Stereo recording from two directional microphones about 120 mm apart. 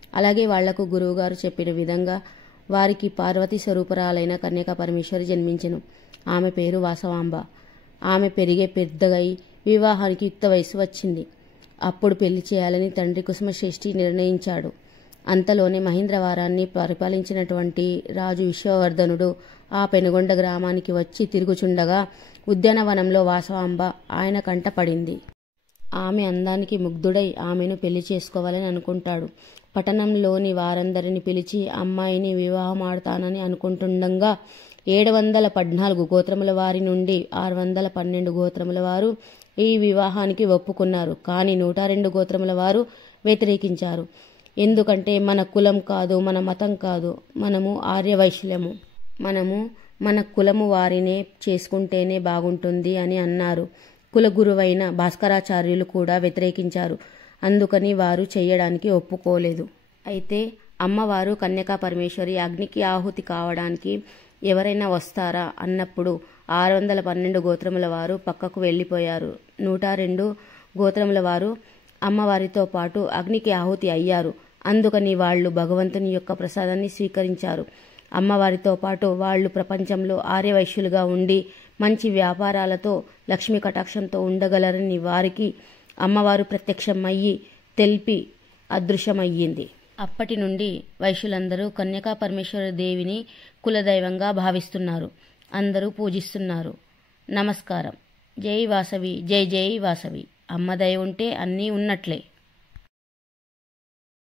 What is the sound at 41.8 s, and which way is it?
Speech, 35° left (ahead or behind).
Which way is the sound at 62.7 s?
20° left (ahead or behind).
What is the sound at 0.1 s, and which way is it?
A woman's voice, 45° left (ahead or behind).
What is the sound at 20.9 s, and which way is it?
Speech, 40° left (ahead or behind).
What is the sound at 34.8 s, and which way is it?
Speech, 35° left (ahead or behind).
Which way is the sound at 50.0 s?
40° left (ahead or behind).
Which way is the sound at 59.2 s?
30° left (ahead or behind).